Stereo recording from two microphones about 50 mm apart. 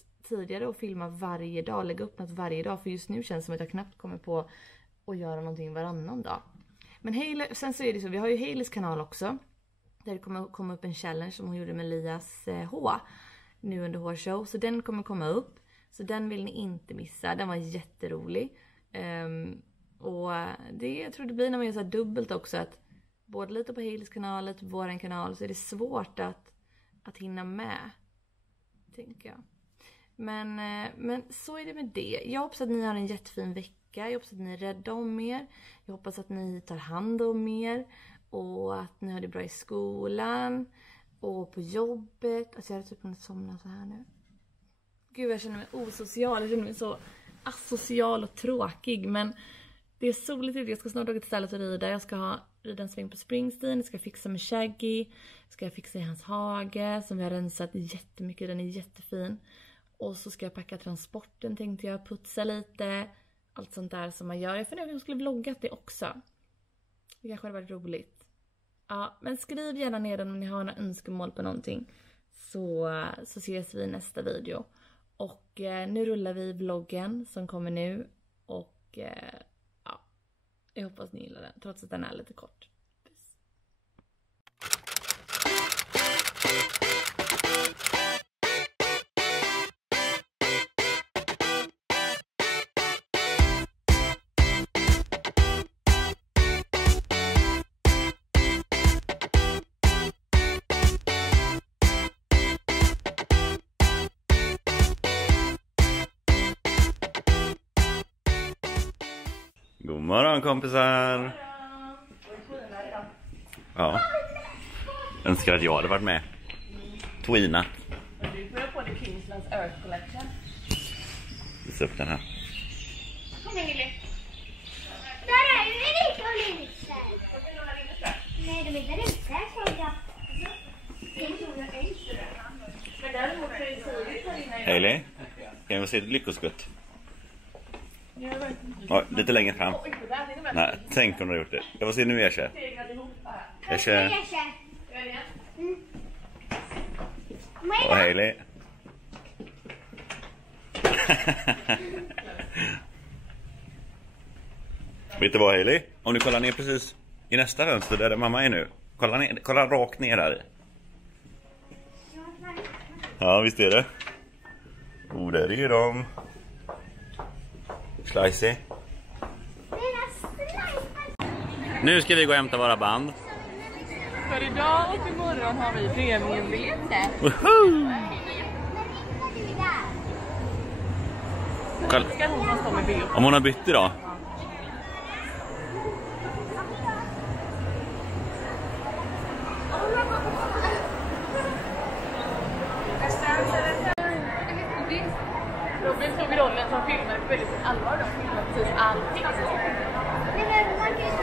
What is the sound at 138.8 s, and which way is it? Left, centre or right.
Speech, left.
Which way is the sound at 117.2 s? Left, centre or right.
Left.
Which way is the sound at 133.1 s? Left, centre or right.
Centre.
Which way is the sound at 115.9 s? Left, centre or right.
Left.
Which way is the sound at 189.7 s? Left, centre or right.
Left.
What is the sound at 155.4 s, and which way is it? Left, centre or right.
Speech, left.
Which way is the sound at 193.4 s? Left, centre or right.
Left.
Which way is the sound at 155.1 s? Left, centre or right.
Left.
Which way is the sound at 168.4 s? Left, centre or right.
Left.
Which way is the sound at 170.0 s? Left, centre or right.
Right.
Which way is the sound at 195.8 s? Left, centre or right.
Centre.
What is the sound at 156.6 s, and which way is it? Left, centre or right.
Speech, left.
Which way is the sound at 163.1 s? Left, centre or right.
Left.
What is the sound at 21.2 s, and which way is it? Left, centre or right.
Speech, centre.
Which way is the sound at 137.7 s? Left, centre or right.
Centre.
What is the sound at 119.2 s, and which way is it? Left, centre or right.
Speech, centre.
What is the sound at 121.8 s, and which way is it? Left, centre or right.
Speech, left.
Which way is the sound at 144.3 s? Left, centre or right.
Centre.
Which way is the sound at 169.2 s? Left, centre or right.
Centre.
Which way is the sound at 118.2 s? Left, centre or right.
Centre.